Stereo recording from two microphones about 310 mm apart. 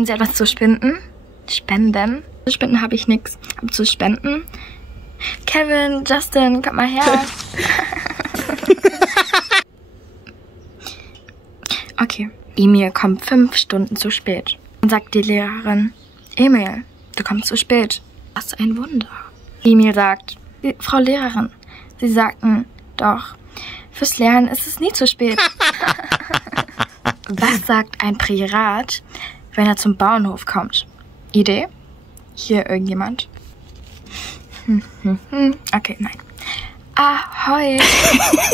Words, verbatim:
Sie etwas zu spenden. Spenden. Zu spenden habe ich nichts. Aber zu spenden. Kevin, Justin, komm mal her. Okay. Emil kommt fünf Stunden zu spät. Und sagt die Lehrerin, Emil, du kommst zu spät. Was ein Wunder. Emil sagt, Frau Lehrerin, Sie sagten doch, fürs Lernen ist es nie zu spät. Was sagt ein Pirat, wenn er zum Bauernhof kommt? Idee? Hier irgendjemand? Hm, hm, hm. Okay, nein. Ahoi!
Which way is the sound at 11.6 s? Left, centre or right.
Centre.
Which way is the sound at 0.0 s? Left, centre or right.
Centre.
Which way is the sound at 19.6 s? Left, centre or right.
Centre.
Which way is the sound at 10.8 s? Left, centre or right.
Centre.